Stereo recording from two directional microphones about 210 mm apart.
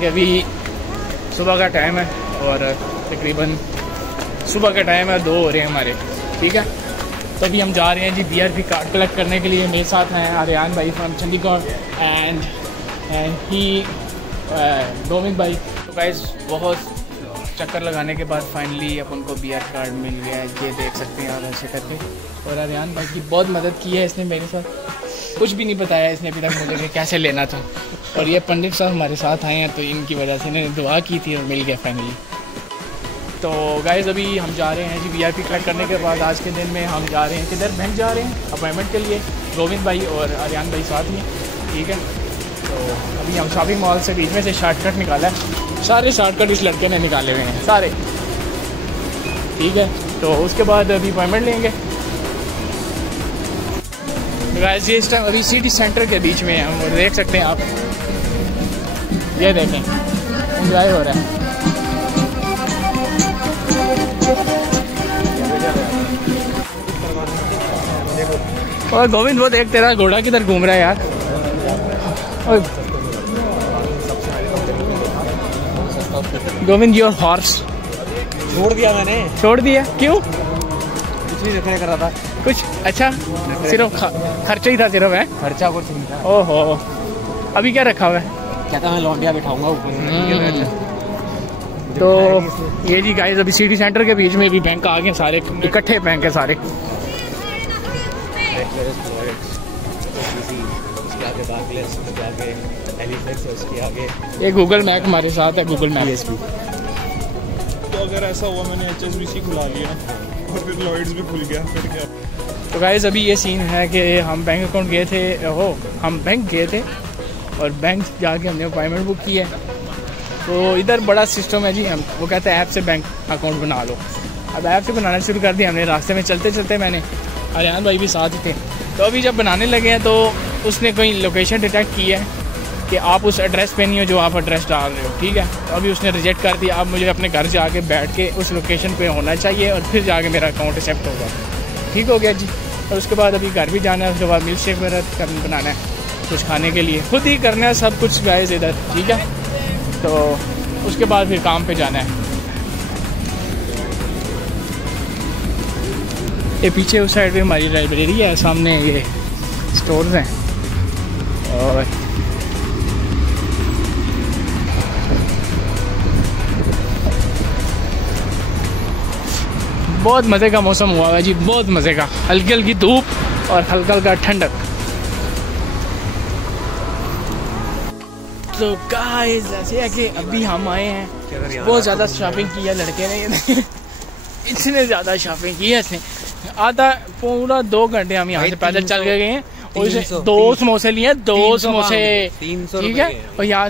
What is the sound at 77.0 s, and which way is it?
Speech, 20° left (ahead or behind).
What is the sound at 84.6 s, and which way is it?
Speech, 10° right (ahead or behind).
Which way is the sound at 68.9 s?
10° left (ahead or behind).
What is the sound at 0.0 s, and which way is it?
Speech, 5° left (ahead or behind).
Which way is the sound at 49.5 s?
30° right (ahead or behind).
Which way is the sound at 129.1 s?
5° left (ahead or behind).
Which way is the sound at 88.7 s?
25° right (ahead or behind).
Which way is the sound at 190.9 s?
Centre (ahead or behind).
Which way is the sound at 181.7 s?
20° right (ahead or behind).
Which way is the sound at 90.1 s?
25° left (ahead or behind).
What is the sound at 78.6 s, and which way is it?
Speech, 35° right (ahead or behind).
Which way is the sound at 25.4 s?
25° right (ahead or behind).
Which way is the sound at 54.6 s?
5° right (ahead or behind).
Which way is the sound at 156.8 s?
15° left (ahead or behind).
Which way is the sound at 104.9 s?
25° right (ahead or behind).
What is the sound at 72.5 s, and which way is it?
Speech, 15° left (ahead or behind).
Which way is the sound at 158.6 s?
15° left (ahead or behind).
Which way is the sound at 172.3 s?
Centre (ahead or behind).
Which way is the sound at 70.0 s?
30° left (ahead or behind).